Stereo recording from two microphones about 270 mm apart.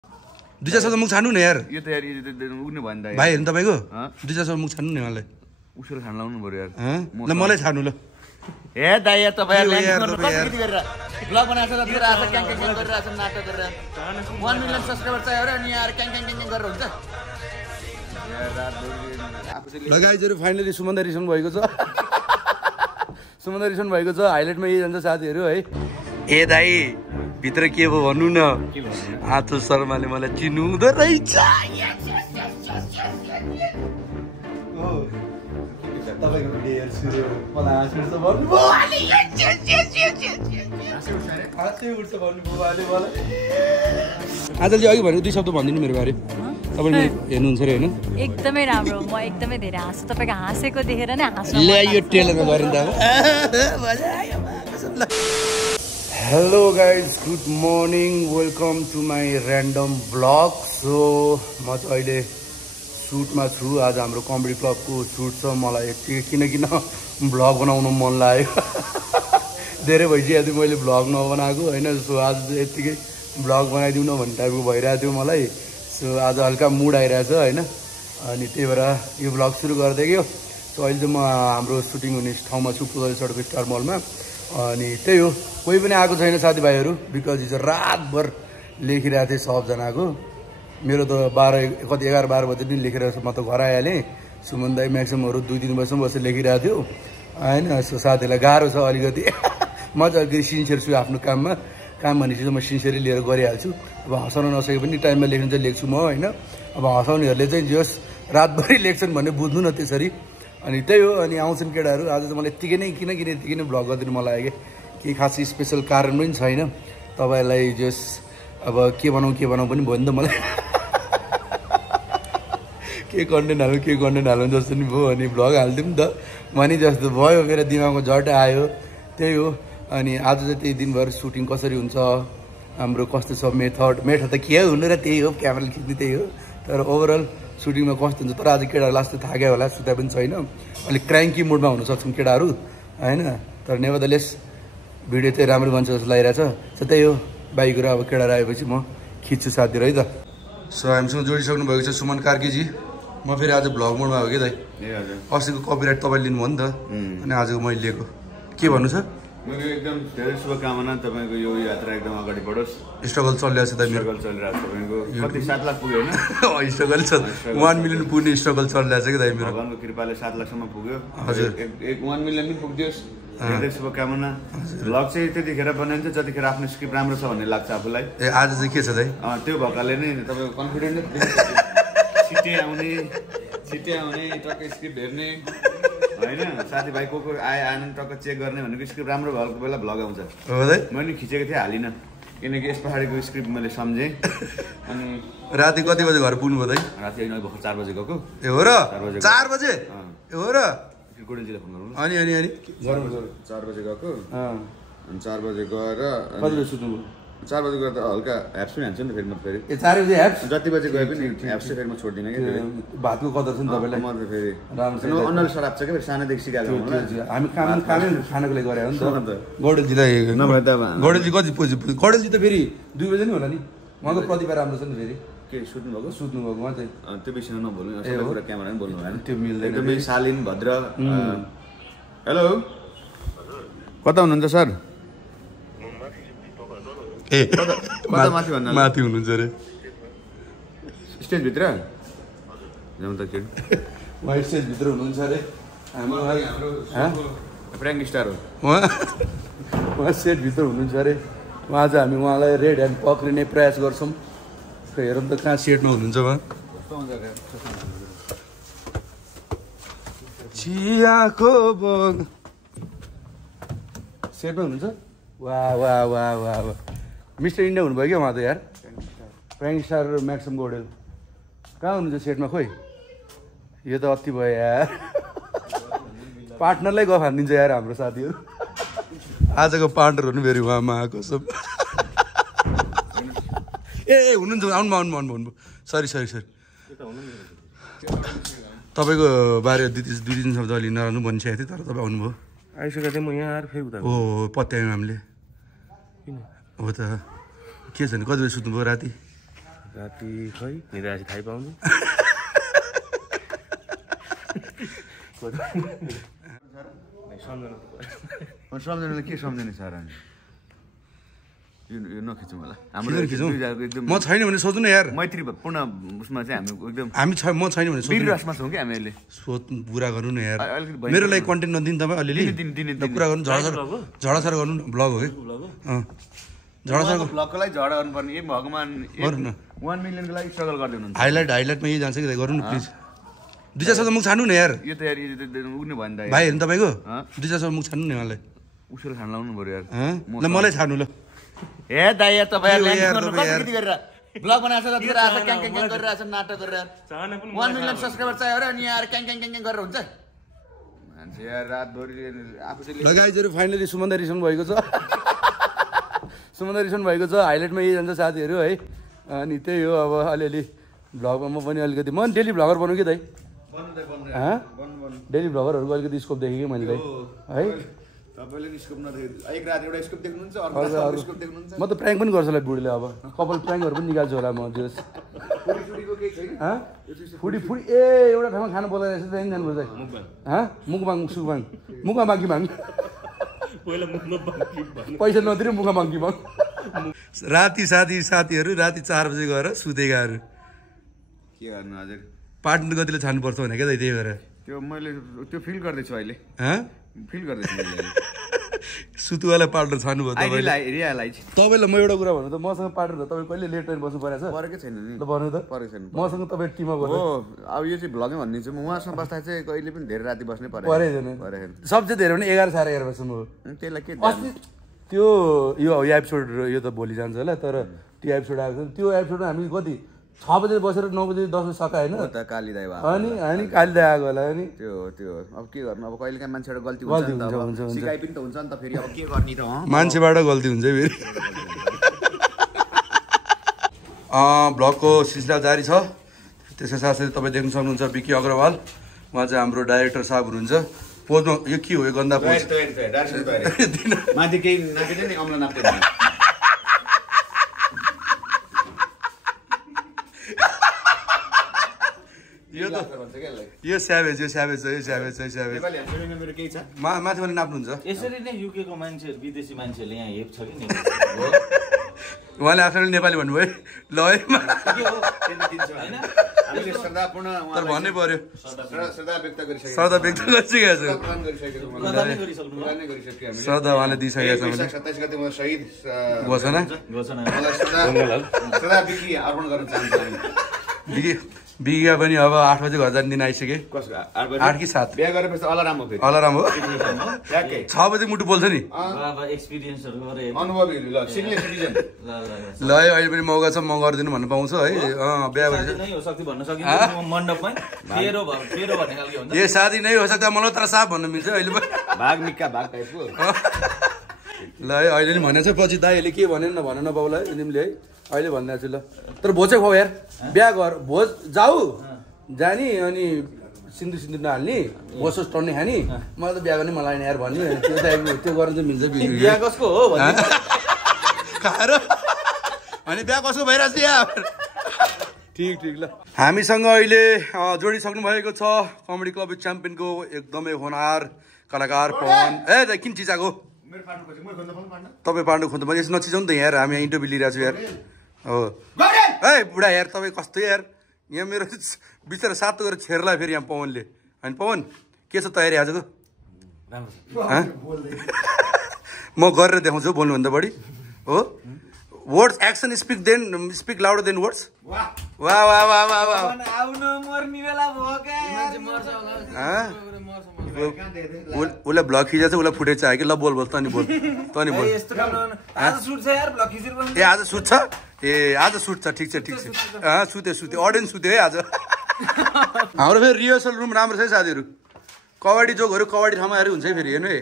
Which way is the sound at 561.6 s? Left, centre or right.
Centre.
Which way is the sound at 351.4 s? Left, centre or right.
Centre.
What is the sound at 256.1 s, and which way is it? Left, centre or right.
Speech, centre.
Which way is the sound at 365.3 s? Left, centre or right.
Centre.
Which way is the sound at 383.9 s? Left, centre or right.
Right.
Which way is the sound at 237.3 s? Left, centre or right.
Centre.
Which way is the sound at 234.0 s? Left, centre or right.
Centre.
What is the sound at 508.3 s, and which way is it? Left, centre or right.
Speech, centre.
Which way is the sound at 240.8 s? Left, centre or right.
Centre.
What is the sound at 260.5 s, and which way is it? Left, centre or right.
Speech, centre.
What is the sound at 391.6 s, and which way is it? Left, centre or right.
Speech, centre.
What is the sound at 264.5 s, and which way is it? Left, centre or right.
Speech, centre.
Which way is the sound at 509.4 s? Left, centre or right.
Centre.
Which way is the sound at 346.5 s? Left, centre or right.
Centre.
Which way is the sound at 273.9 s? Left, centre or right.
Centre.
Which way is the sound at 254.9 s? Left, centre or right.
Centre.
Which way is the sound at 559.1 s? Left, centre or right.
Centre.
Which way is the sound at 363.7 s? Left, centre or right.
Right.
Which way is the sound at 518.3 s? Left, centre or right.
Right.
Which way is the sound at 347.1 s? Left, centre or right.
Centre.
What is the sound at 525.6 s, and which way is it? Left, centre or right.
A man's voice, right.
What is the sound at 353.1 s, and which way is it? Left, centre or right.
A man's voice, right.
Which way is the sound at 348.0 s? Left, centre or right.
Centre.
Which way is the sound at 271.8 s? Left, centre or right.
Centre.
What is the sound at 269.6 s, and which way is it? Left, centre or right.
Speech, centre.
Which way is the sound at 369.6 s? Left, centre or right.
Right.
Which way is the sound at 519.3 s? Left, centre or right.
Centre.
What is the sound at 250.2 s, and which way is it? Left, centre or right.
A man's voice, centre.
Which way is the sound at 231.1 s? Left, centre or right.
Centre.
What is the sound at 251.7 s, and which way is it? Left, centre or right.
A man's voice, centre.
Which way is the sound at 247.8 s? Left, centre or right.
Centre.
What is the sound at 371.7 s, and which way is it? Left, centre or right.
A man's voice, centre.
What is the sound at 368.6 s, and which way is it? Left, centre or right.
A man's voice, right.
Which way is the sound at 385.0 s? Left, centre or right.
Centre.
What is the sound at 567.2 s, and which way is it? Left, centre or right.
Speech, centre.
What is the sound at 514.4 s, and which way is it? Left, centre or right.
A man's voice, centre.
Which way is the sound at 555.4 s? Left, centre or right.
Centre.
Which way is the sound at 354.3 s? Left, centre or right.
Centre.